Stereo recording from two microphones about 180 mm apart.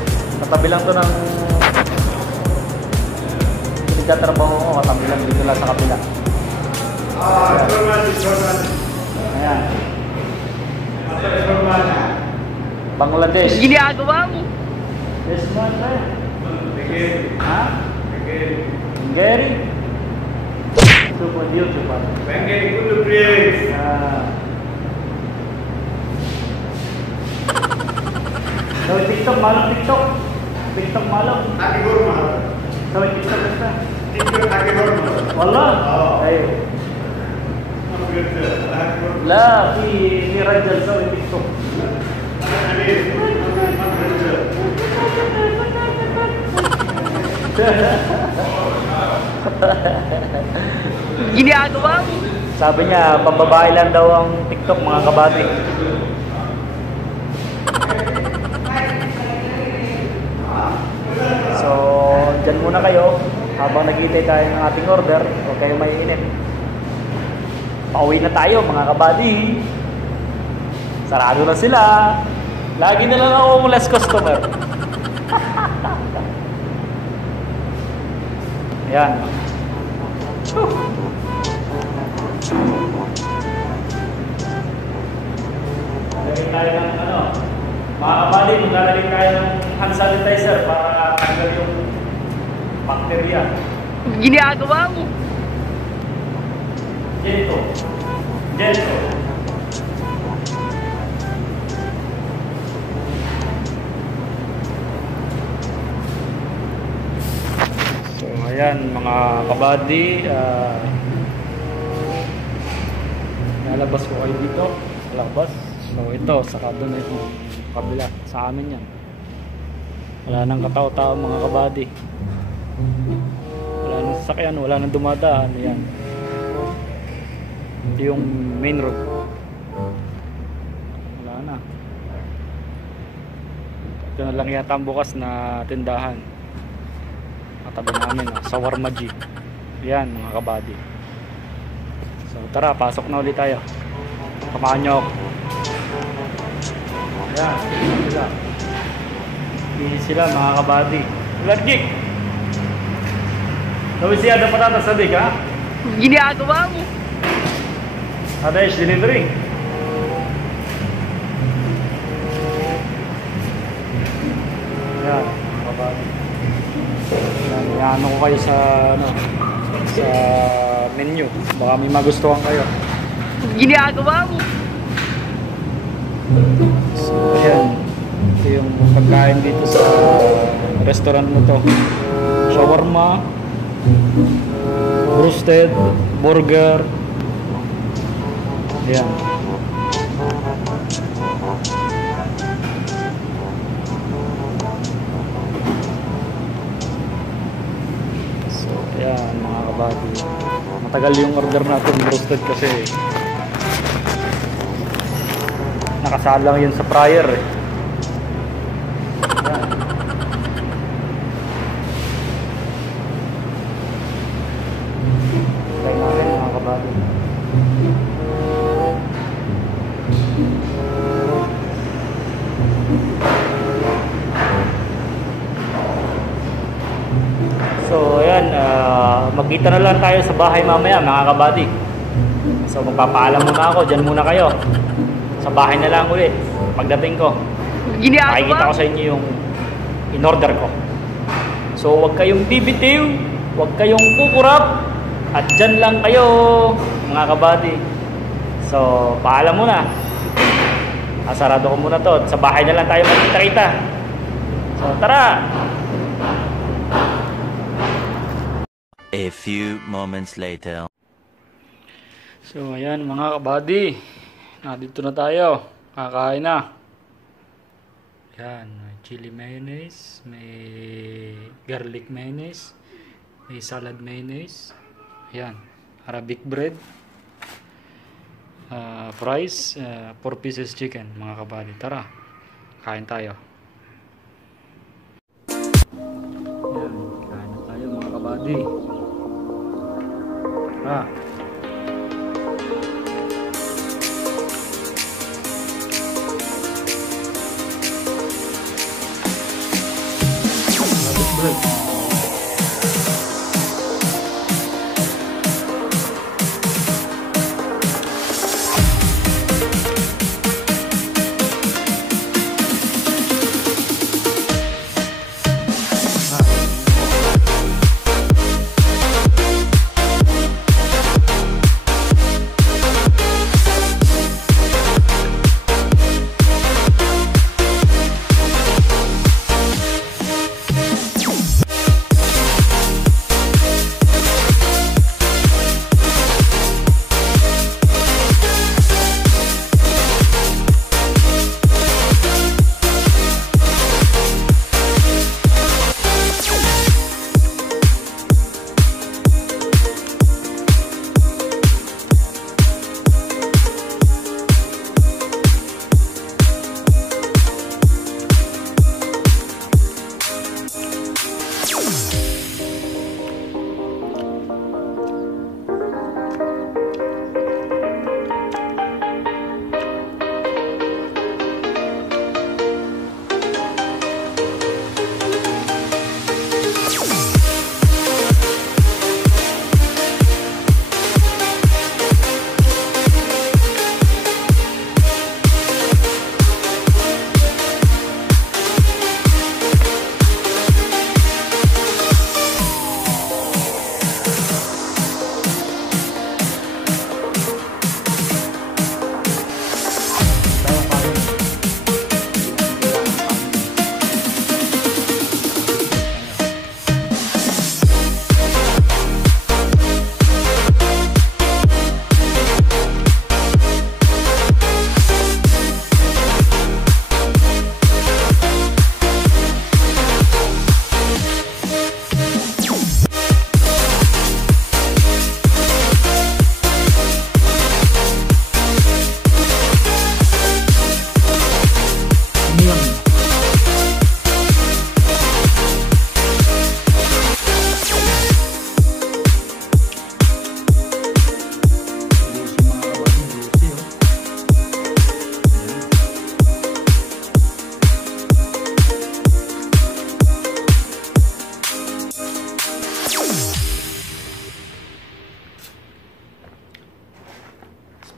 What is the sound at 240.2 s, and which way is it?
Speech, 5° right (ahead or behind).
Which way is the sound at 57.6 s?
Centre (ahead or behind).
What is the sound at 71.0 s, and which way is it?
A man's voice, 20° right (ahead or behind).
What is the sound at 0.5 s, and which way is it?
Speech, 15° right (ahead or behind).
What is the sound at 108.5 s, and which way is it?
Speech, 10° right (ahead or behind).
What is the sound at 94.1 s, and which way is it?
Speech, centre (ahead or behind).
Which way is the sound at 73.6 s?
Centre (ahead or behind).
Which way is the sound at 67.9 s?
15° right (ahead or behind).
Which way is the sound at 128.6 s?
25° right (ahead or behind).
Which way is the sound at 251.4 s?
10° right (ahead or behind).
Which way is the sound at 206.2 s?
10° right (ahead or behind).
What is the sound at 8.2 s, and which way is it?
A woman's voice, centre (ahead or behind).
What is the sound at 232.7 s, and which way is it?
A man's voice, 10° right (ahead or behind).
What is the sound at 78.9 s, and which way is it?
A man's voice, 5° right (ahead or behind).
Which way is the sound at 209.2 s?
Centre (ahead or behind).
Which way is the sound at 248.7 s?
10° right (ahead or behind).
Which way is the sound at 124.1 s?
30° right (ahead or behind).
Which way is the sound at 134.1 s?
15° right (ahead or behind).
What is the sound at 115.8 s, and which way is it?
Speech, 30° right (ahead or behind).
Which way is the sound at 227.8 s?
10° right (ahead or behind).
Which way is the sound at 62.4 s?
15° right (ahead or behind).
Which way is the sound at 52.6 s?
15° right (ahead or behind).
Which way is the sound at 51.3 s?
Centre (ahead or behind).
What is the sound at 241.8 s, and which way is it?
A man's voice, 5° right (ahead or behind).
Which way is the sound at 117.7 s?
30° right (ahead or behind).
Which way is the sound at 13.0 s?
20° right (ahead or behind).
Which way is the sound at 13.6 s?
Centre (ahead or behind).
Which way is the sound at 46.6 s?
Centre (ahead or behind).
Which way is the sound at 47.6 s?
20° right (ahead or behind).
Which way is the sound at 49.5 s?
15° right (ahead or behind).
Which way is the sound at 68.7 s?
15° right (ahead or behind).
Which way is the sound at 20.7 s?
Centre (ahead or behind).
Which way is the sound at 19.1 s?
20° right (ahead or behind).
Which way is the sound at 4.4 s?
20° right (ahead or behind).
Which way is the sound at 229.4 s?
10° right (ahead or behind).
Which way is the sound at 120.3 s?
30° right (ahead or behind).